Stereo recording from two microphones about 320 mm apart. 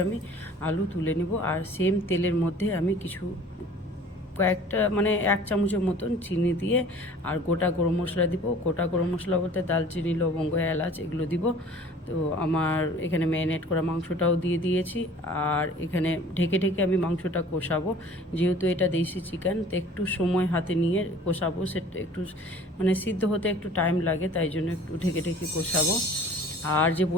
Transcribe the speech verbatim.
আমি আলু তুলে নেব। আর সেম তেলের মধ্যে আমি কিছু কয়েকটা মানে এক চামচের মতন চিনি দিয়ে আর গোটা গরম মশলা দিব। গোটা গরম মশলা বলতে দালচিনি, লবঙ্গ, এলাচ এগুলো দিব। তো আমার এখানে ম্যারিনেট করা মাংসটাও দিয়ে দিয়েছি। আর এখানে ঢেকে ঢেকে আমি মাংসটা কষাবো, যেহেতু এটা দেশি চিকেন তো একটু সময় হাতে নিয়ে কষাবো। সেটা একটু মানে সিদ্ধ হতে একটু টাইম লাগে, তাই জন্য একটু ঢেকে ঢেকে কষাবো। আর যে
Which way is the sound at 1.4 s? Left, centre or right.
Centre.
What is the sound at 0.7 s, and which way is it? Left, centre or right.
Speech, left.